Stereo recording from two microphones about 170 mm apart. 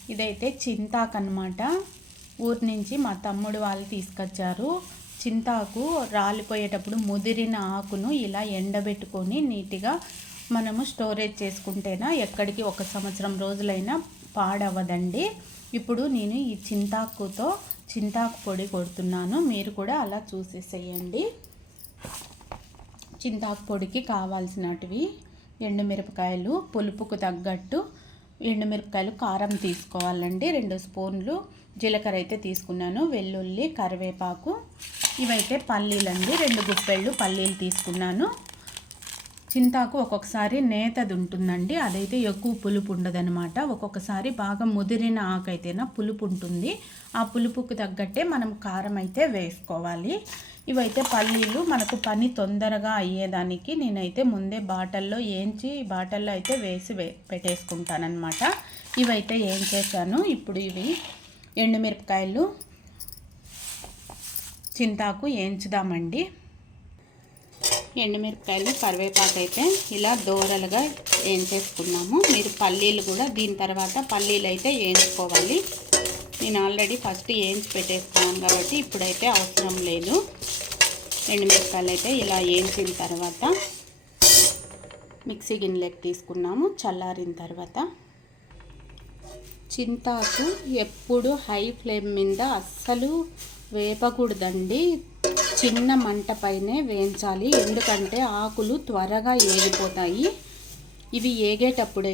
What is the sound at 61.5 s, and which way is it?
A woman's voice, 25° left (ahead or behind).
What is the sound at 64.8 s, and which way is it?
A woman's voice, 5° left (ahead or behind).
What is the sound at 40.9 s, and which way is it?
A woman's voice, 5° left (ahead or behind).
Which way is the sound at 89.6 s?
25° left (ahead or behind).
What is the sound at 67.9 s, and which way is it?
Speech, 30° left (ahead or behind).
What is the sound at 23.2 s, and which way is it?
A woman's voice, 30° left (ahead or behind).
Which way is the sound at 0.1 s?
15° left (ahead or behind).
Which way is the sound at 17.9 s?
15° left (ahead or behind).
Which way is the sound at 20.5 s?
20° left (ahead or behind).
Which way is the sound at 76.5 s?
35° left (ahead or behind).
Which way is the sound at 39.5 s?
10° left (ahead or behind).